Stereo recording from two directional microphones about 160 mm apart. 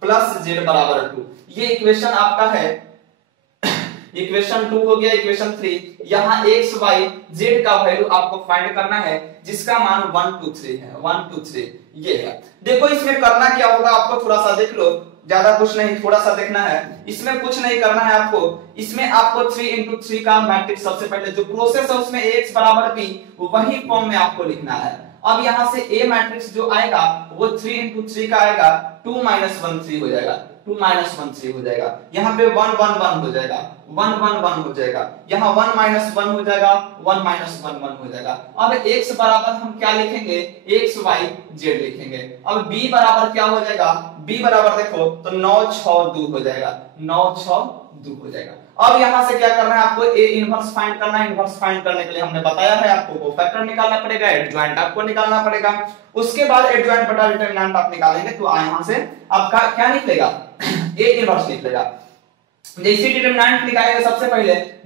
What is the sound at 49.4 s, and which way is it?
A man's voice, 25° right (ahead or behind).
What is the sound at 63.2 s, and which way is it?
A man's voice, 25° right (ahead or behind).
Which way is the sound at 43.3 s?
30° right (ahead or behind).